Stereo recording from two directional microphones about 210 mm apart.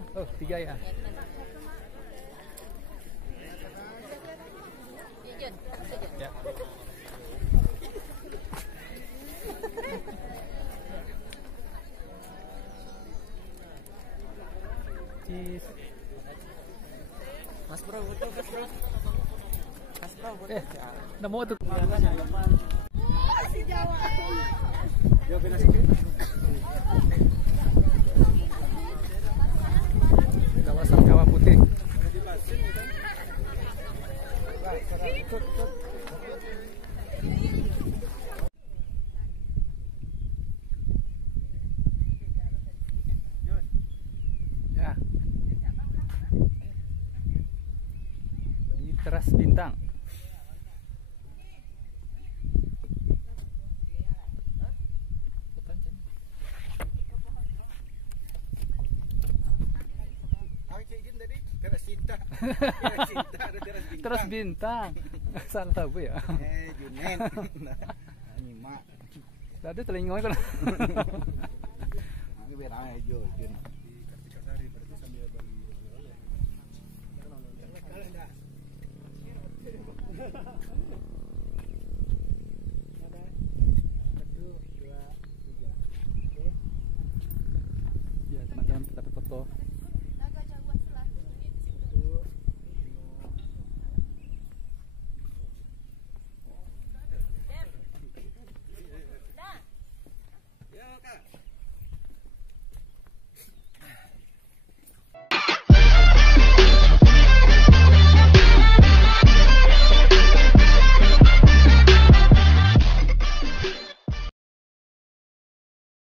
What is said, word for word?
Oh, tiga ya. Ya. Cheese. Mas bro, betul mas bro. Mas bro, betul. Eh, nemu tuh. Si Jawa. Yo kena sikit. Kawasan Kawah Putih. Ya. Di teras bintang. Terus bintang. Salah tahu ya. Eh, Junet. Nyimak. Tadi telingoy kan. Ini biar aja Jun. Di Kartikasari berarti sambil bagi oleh-oleh. Kalau enggak. Ada satu, dua, tiga. Oke. Ya, teman-teman kita foto.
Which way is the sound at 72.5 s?
25° left (ahead or behind).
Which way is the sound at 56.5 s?
Centre (ahead or behind).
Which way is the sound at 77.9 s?
50° right (ahead or behind).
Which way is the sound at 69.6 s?
Centre (ahead or behind).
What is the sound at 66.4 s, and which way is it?
Speech, 55° right (ahead or behind).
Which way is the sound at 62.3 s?
Centre (ahead or behind).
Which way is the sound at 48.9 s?
Centre (ahead or behind).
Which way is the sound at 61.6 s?
50° right (ahead or behind).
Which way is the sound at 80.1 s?
35° right (ahead or behind).